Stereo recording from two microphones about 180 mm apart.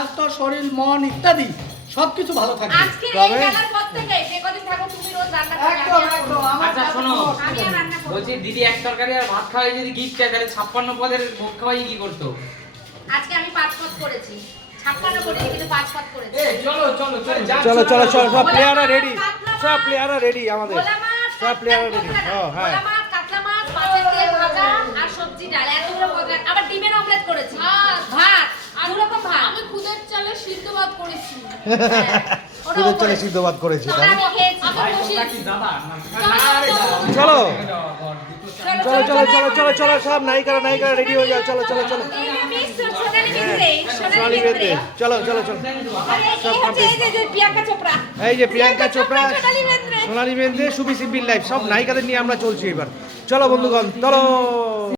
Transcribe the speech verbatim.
স্বাস্থ্য, শরীর, মন ইত্যাদি সবকিছু ভালো থাকবে। আজকে এই খেলার পর থেকে যে কদিন থাকো তুমি রোজ রান্না করবে। একদম একদম। আচ্ছা শোনো, আমি রান্না করব। বলছি দিদি এক তরকারি আর ভাত খাওয়াই যদি গিফট চাই তাহলে ছাপ্পান্ন পদের ভোগ খাওয়াই কি করতে? আজকে আমি পাঁচ পদ করেছি। ছাপ্পান্ন করে কিন্তু পাঁচ পদ করেছি। এই চলো চলো চলো চলো চলো চলো সব প্লেয়াররা রেডি। সব প্লেয়াররা রেডি আমাদের। সব প্লেয়াররা রেডি। ও হ্যাঁ। ভোলা মাছ, কাতলা মাছ, মাছের তেল ভাজা আর সবজি ডাল এতগুলো পদ। আবার ডিমের অমলেট করেছি। ভাত ভাত আর রকম ভাত। আমি খুদের চালে সিদ্ধ ভাত করেছি। খুদের চালে সিদ্ধ ভাত করেছি তাই না? চলো চলো চলো চলো চলো চলো সব নায়িকারা নায়িকারা রেডি হয়ে যাও। চলো চলো চলো চলো চলো চলো এই যে প্রিয়াঙ্কা চোপড়া, সোনালী বেন্দ্রে, সুবি সিম্পিল লাইফ সব নায়িকাদের নিয়ে আমরা চলছি এবার। চলো বন্ধুগণ চলো।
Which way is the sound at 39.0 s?
25° left (ahead or behind).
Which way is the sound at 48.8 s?
25° left (ahead or behind).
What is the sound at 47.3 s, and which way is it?
Speech, 30° left (ahead or behind).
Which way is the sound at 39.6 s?
10° left (ahead or behind).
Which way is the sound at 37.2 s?
15° left (ahead or behind).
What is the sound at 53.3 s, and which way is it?
A man's voice, 15° left (ahead or behind).